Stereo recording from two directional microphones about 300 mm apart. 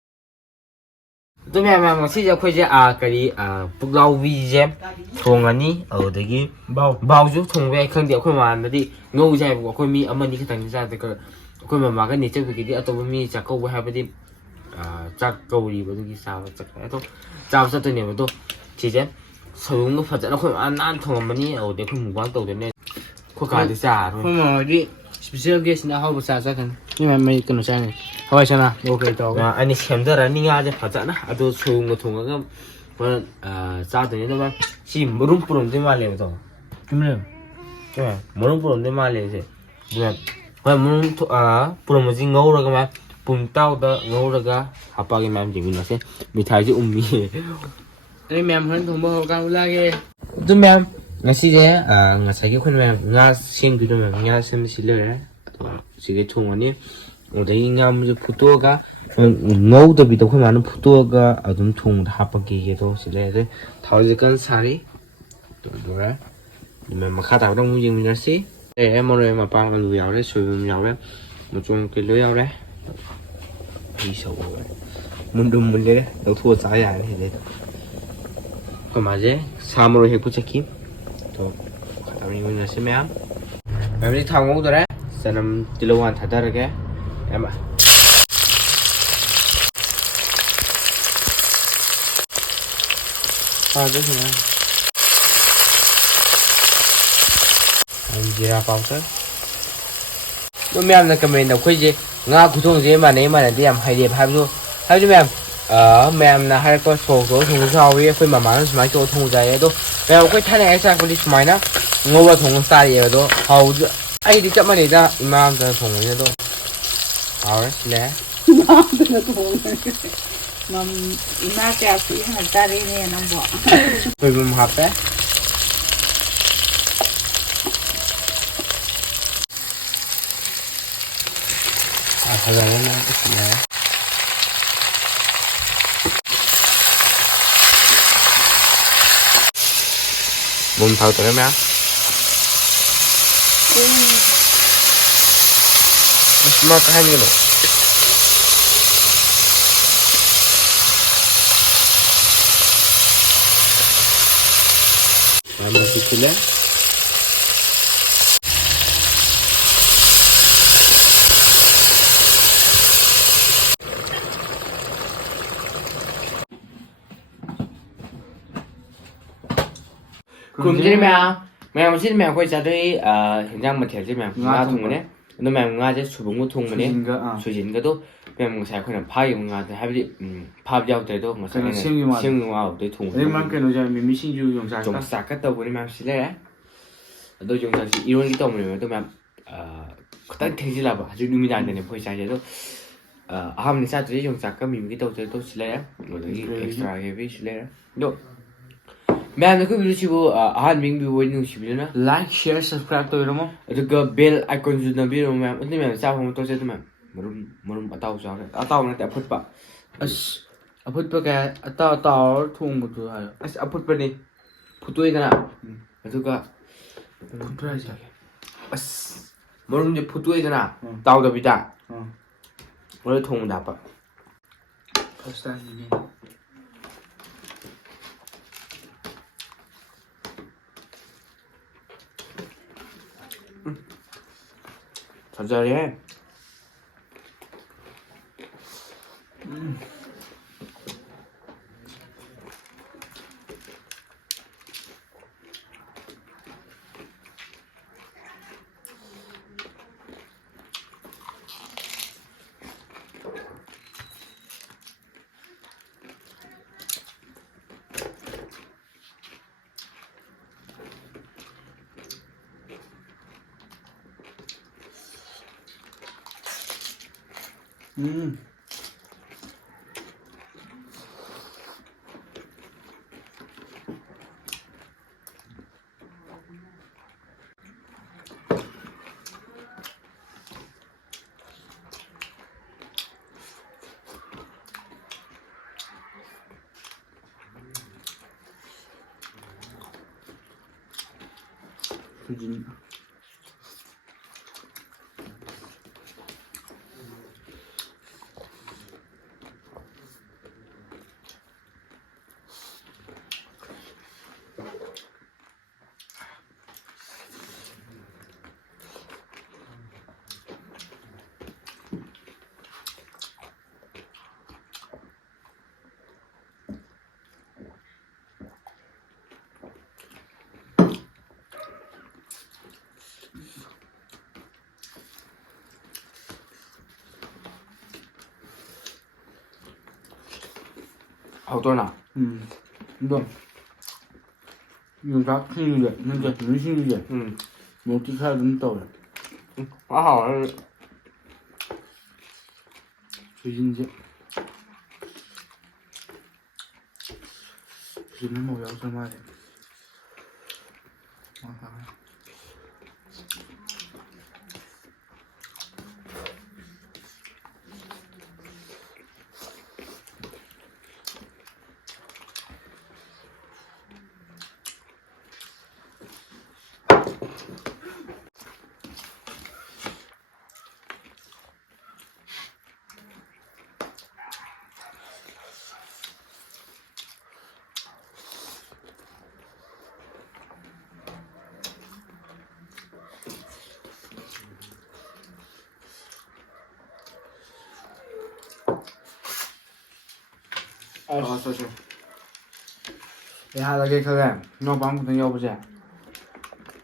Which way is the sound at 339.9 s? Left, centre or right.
Centre.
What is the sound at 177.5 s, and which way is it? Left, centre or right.
Speech, centre.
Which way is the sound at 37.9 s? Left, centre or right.
Centre.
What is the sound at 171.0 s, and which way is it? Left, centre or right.
Speech, centre.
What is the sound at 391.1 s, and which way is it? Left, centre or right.
Speech, centre.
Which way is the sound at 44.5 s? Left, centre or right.
Centre.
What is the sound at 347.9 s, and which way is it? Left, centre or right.
Speech, centre.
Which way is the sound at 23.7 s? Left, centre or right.
Centre.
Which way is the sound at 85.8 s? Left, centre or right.
Centre.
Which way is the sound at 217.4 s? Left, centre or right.
Centre.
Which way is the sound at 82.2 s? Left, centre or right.
Centre.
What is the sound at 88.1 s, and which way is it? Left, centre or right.
Frying, centre.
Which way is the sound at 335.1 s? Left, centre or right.
Centre.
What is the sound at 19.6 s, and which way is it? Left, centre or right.
Speech, centre.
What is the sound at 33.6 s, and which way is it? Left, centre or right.
Speech, centre.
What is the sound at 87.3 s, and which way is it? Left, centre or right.
Spray, centre.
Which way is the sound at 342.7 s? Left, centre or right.
Centre.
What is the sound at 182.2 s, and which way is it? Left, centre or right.
Speech, centre.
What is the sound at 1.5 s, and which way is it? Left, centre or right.
Speech, centre.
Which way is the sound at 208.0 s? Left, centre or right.
Centre.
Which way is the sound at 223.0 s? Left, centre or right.
Centre.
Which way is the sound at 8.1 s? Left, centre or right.
Centre.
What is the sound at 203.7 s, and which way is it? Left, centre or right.
Speech, centre.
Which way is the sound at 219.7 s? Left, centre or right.
Centre.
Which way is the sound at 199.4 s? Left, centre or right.
Centre.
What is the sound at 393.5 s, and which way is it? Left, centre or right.
Speech, centre.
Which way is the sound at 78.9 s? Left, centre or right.
Centre.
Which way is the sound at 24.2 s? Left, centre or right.
Right.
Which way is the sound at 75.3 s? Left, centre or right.
Centre.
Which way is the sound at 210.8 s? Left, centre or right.
Centre.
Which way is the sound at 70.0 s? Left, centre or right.
Centre.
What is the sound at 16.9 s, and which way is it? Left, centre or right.
Speech, centre.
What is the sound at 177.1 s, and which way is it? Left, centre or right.
Speech, centre.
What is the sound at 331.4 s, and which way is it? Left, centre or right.
Speech, centre.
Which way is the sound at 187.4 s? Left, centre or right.
Centre.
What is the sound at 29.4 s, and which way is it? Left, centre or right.
Speech, centre.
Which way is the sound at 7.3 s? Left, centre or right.
Centre.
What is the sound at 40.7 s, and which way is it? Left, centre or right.
Speech, centre.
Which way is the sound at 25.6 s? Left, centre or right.
Centre.